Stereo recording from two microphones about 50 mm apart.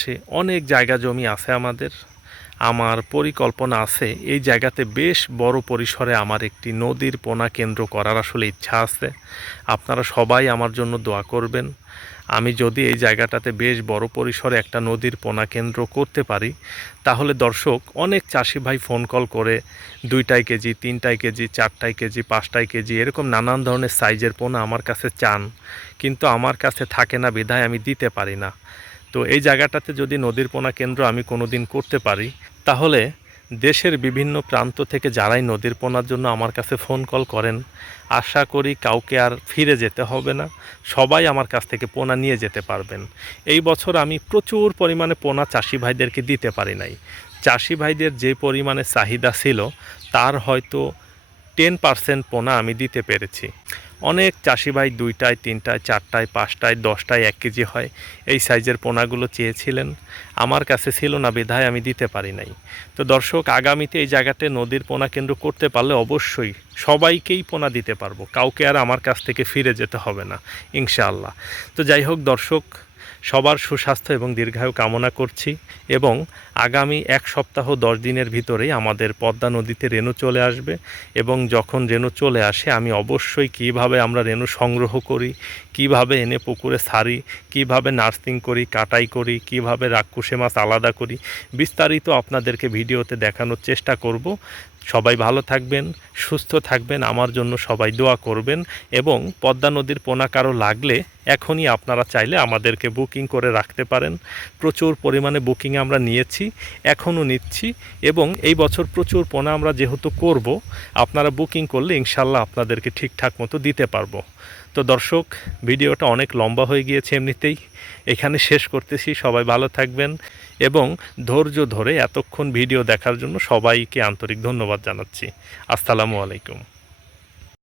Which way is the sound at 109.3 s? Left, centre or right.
Left.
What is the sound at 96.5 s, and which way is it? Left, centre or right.
Speech, centre.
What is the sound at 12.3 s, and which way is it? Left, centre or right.
Speech, left.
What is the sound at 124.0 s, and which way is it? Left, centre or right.
Speech, centre.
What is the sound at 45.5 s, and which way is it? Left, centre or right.
Speech, left.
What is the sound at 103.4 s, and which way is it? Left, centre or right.
Speech, left.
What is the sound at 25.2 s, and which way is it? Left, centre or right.
Speech, left.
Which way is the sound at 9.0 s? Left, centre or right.
Left.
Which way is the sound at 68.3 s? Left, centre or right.
Left.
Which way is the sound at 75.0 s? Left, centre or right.
Left.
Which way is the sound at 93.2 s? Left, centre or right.
Left.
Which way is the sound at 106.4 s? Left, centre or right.
Left.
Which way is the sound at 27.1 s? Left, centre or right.
Left.